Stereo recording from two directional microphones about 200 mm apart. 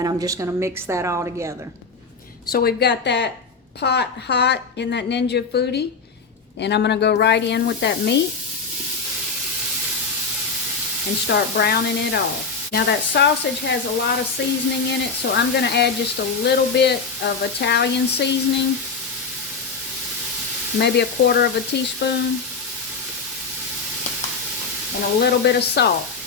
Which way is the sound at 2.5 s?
50° left (ahead or behind).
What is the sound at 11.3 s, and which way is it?
Speech, 55° left (ahead or behind).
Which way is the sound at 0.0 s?
20° right (ahead or behind).